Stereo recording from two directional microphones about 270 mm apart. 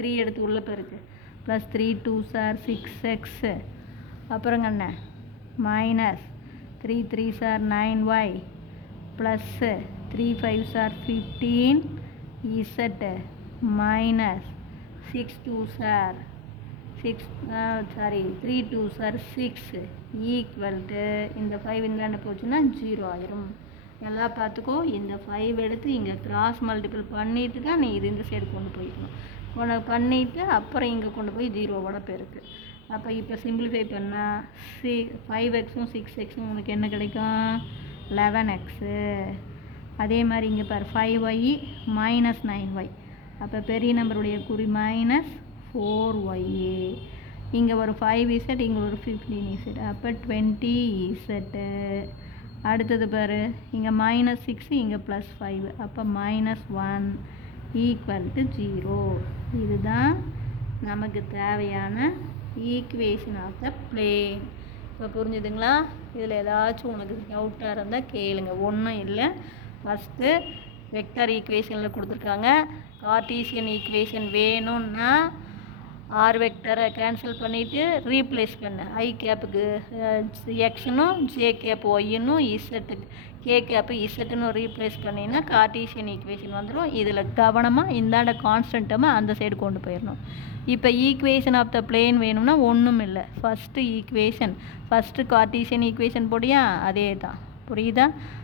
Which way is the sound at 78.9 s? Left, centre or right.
Left.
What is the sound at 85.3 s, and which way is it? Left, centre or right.
A woman's voice, left.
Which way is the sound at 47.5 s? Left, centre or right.
Left.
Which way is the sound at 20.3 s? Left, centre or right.
Left.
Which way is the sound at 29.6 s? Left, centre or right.
Left.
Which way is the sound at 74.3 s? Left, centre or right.
Left.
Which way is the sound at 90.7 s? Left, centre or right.
Left.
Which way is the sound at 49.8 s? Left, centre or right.
Left.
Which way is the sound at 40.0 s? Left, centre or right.
Left.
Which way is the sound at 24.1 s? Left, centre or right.
Left.